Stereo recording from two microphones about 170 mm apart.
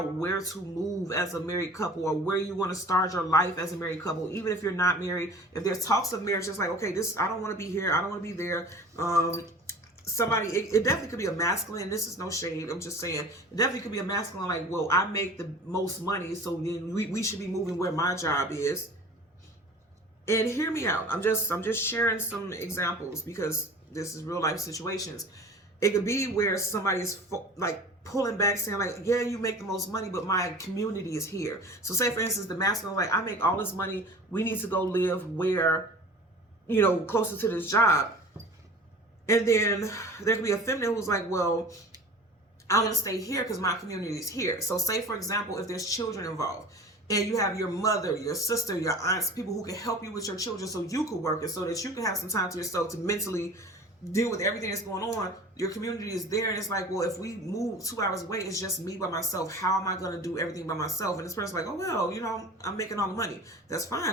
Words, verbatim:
where to move as a married couple, or where you want to start your life as a married couple. Even if you're not married, if there's talks of marriage, it's like, okay, this, I don't want to be here, I don't want to be there. Um, somebody, it, it definitely could be a masculine. This is no shade. I'm just saying, it definitely could be a masculine, like, well, I make the most money, so then we, we should be moving where my job is. And hear me out. I'm just, I'm just sharing some examples because this is real life situations. It could be where somebody's like pulling back, saying like, yeah, you make the most money, but my community is here. So say, for instance, the masculine, like, I make all this money. We need to go live where, you know, closer to this job. And then there could be a feminine who's like, well, I want to stay here because my community is here. So say, for example, if there's children involved, and you have your mother, your sister, your aunts, people who can help you with your children so you could work it, so that you can have some time to yourself to mentally deal with everything that's going on. Your community is there, and it's like, well, if we move two hours away, it's just me by myself. How am I going to do everything by myself? And this person's like, oh, well, you know, I'm making all the money. That's fine.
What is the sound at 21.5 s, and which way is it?
Speech, 15° left (ahead or behind).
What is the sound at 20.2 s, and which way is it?
Speech, 15° left (ahead or behind).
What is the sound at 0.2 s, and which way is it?
Speech, 20° left (ahead or behind).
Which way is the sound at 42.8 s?
20° left (ahead or behind).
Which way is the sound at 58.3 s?
20° left (ahead or behind).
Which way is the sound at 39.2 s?
15° left (ahead or behind).